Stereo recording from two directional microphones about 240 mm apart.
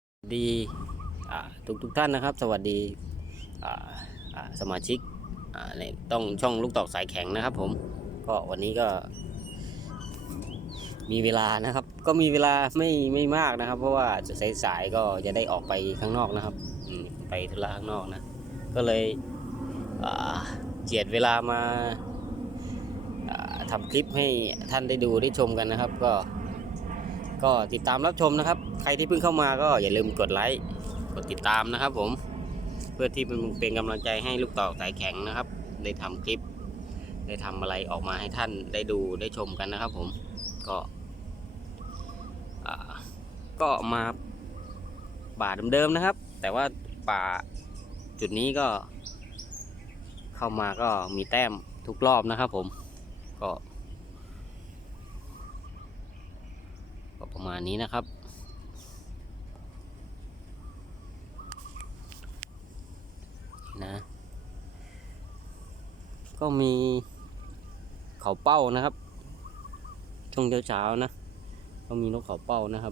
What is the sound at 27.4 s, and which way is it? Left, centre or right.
Speech, centre.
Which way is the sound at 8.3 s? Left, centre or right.
Centre.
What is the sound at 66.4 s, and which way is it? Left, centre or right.
Speech, centre.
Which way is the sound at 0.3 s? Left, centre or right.
Centre.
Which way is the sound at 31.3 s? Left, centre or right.
Centre.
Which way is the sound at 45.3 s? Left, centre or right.
Centre.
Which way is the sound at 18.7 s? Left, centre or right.
Centre.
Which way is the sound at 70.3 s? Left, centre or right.
Right.